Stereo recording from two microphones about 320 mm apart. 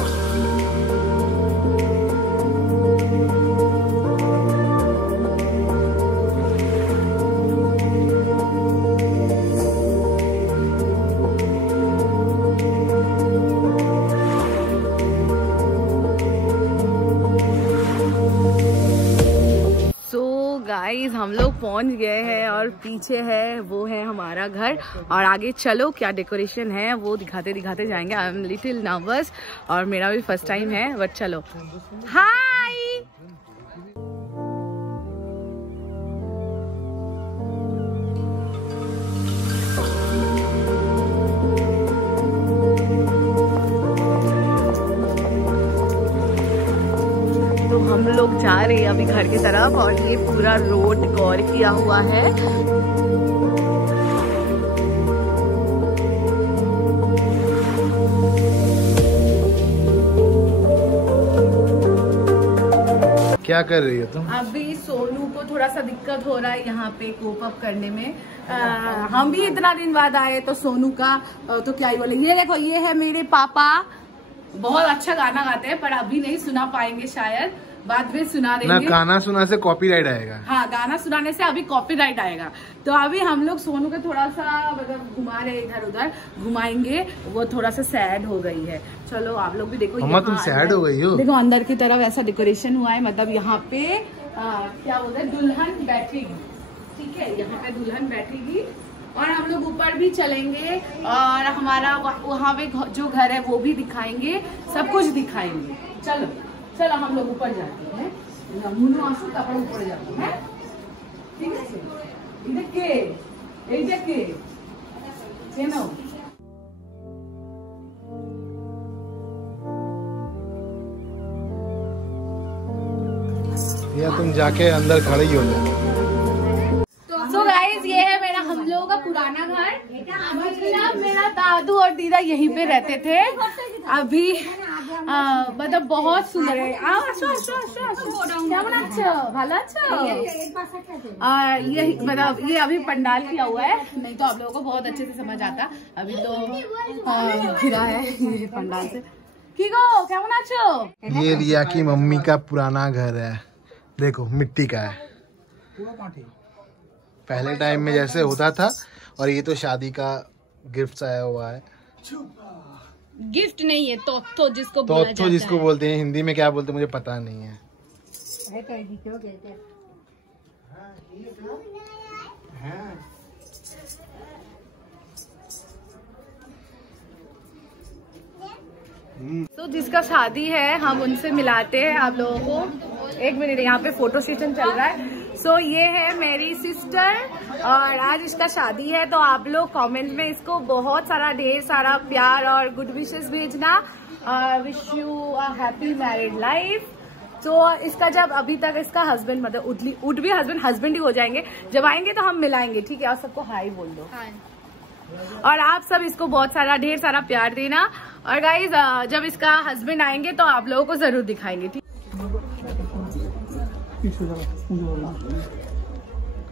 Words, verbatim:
Guys हम लोग पहुंच गए हैं और पीछे है वो है हमारा घर और आगे चलो क्या डेकोरेशन है वो दिखाते दिखाते जाएंगे। आई एम लिटिल नर्वस और मेरा भी फर्स्ट टाइम है बट चलो। हाय हम लोग जा रहे हैं अभी घर की तरफ और ये पूरा रोड गौर किया हुआ है। क्या कर रही हो तुम? अभी सोनू को थोड़ा सा दिक्कत हो रहा है यहाँ पे कोप अप करने में। आ, हम भी इतना दिन बाद आए तो सोनू का तो क्या ही बोले। ये देखो ये है मेरे पापा, बहुत अच्छा गाना गाते हैं पर अभी नहीं सुना पाएंगे शायद, बाद में सुना देंगे ना। गाना सुना से कॉपीराइट आएगा। हाँ गाना सुनाने से अभी कॉपीराइट आएगा। तो अभी हम लोग सोनू को थोड़ा सा मतलब घुमा रहे इधर उधर घुमाएंगे, वो थोड़ा सा सैड हो गई है। चलो आप लोग भी देखो। मम्मा तुम सैड हो गई हो? देखो अंदर की तरफ ऐसा डेकोरेशन हुआ है, मतलब यहाँ पे आ, क्या बोलते हैं दुल्हन बैठेगी। ठीक है यहाँ पे दुल्हन बैठेगी और हम लोग ऊपर भी चलेंगे और हमारा वहाँ पे जो घर है वो भी दिखाएंगे, सब कुछ दिखाएंगे। चलो चलो हम लोग ऊपर जाते हैं। मुन्नू आंसू कपड़े ऊपर जाते हैं। ठीक है इधर के इधर के चलो। या तुम जाके अंदर खड़े ही हो जाए। So guys, ये है मेरा हम लोगों का पुराना घर। मतलब मेरा दादू और दीदा यहीं पे रहते थे। अभी मतलब बहुत सुंदर है। भालो अच्छा और ये मतलब ये अभी पंडाल किया हुआ है, नहीं तो आप लोगों को बहुत अच्छे से समझ आता। अभी तो घिरा है ये पंडाल से। क्या ये रिया की मम्मी का पुराना घर है, देखो मिट्टी का है पहले टाइम में जैसे होता था। और ये तो शादी का गिफ्ट आया हुआ है। गिफ्ट नहीं है तोतो जिसको बोला जाता है। जिसको बोलते हैं हिंदी में क्या बोलते हैं मुझे पता नहीं है। तो जिसका शादी है हम उनसे मिलाते हैं आप लोगों को। एक मिनट यहाँ पे फोटो सेशन चल रहा है। सो so, ये है मेरी सिस्टर और आज इसका शादी है। तो आप लोग कमेंट में इसको बहुत सारा ढेर सारा प्यार और गुड विशेस भेजना। Wish you a happy married life. तो इसका जब अभी तक इसका हस्बैंड मतलब उडली उड भी हस्बैंड हस्बैंड ही हो जाएंगे, जब आएंगे तो हम मिलाएंगे। ठीक है और सबको हाई बोल दो। और आप सब इसको बहुत सारा ढेर सारा प्यार देना। और गाइज जब इसका हस्बैंड आएंगे तो आप लोगों को जरूर दिखाएंगे। ठीक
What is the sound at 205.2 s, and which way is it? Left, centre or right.
A woman's voice, centre.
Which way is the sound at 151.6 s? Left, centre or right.
Centre.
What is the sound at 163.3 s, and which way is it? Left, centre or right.
A woman's voice, centre.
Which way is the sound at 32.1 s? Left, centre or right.
Centre.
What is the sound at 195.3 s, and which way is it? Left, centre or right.
A woman's voice, centre.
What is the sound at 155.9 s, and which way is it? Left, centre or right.
Speech, right.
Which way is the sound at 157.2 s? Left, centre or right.
Centre.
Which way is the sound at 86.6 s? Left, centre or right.
Centre.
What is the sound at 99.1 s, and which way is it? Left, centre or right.
A woman's voice, left.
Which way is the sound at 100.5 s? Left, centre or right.
Centre.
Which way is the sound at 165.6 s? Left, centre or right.
Centre.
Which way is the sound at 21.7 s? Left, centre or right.
Centre.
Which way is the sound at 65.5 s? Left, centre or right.
Centre.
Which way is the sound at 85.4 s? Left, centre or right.
Centre.